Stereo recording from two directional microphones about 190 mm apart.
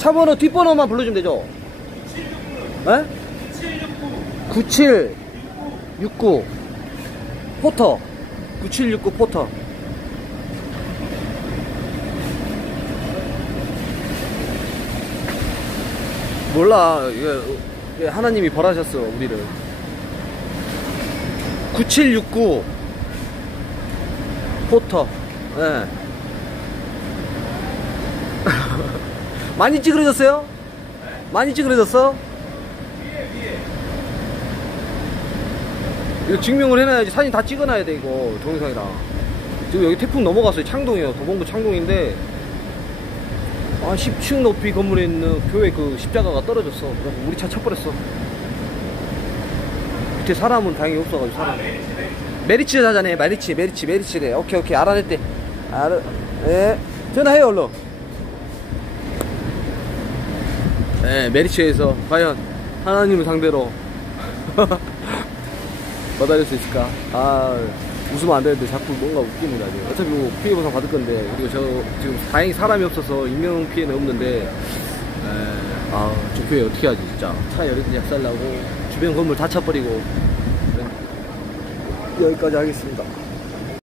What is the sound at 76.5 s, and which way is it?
Speech, 25° right (ahead or behind).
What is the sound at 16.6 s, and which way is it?
A man's voice, 5° left (ahead or behind).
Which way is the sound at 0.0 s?
Centre (ahead or behind).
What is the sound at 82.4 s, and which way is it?
Speech, 15° left (ahead or behind).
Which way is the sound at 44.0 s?
Centre (ahead or behind).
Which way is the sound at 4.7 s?
15° right (ahead or behind).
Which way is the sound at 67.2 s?
15° left (ahead or behind).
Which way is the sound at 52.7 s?
5° left (ahead or behind).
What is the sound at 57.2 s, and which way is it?
Speech, 15° right (ahead or behind).